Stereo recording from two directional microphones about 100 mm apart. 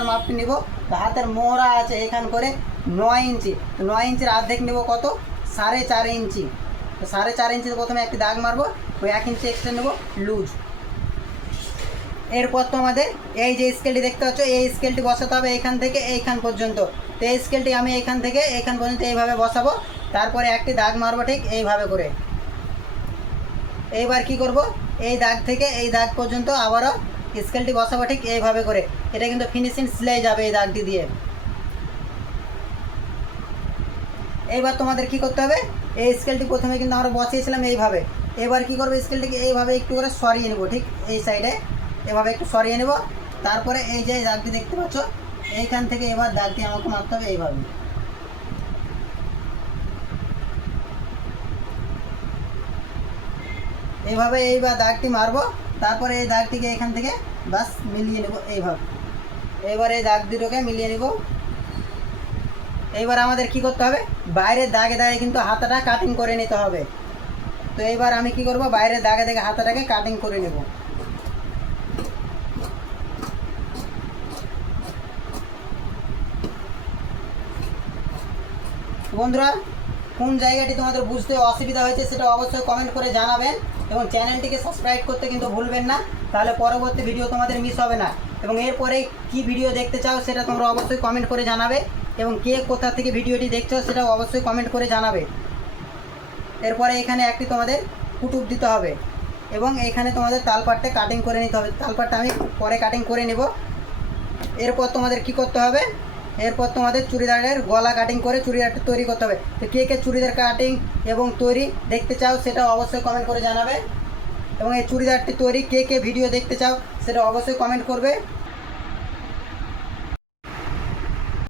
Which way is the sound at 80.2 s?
45° right (ahead or behind).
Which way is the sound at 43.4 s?
35° left (ahead or behind).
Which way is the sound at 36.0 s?
20° left (ahead or behind).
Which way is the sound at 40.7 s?
30° left (ahead or behind).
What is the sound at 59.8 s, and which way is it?
A man's voice, 5° right (ahead or behind).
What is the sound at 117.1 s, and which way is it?
Speech, 25° right (ahead or behind).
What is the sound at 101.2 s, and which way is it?
Speech, 30° left (ahead or behind).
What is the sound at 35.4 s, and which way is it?
Speech, centre (ahead or behind).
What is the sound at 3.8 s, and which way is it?
Speech, 15° right (ahead or behind).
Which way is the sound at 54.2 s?
35° left (ahead or behind).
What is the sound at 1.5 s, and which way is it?
A woman's voice, 20° right (ahead or behind).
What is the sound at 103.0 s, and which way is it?
Speech, 5° left (ahead or behind).